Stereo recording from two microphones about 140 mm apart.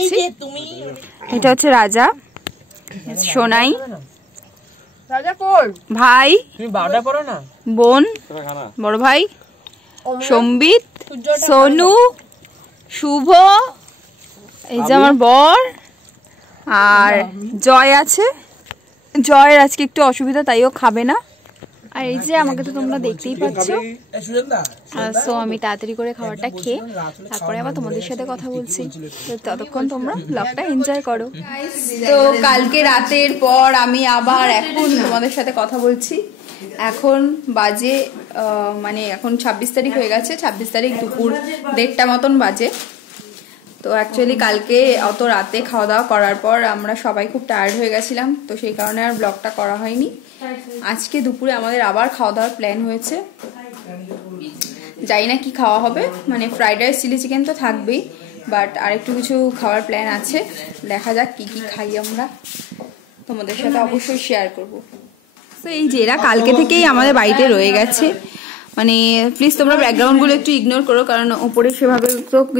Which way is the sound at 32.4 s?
15° left (ahead or behind).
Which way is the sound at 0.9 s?
15° right (ahead or behind).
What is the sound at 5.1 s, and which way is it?
A woman's voice, 15° left (ahead or behind).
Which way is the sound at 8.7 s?
Centre (ahead or behind).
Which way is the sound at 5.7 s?
10° right (ahead or behind).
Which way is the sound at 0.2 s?
50° left (ahead or behind).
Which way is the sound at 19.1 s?
5° left (ahead or behind).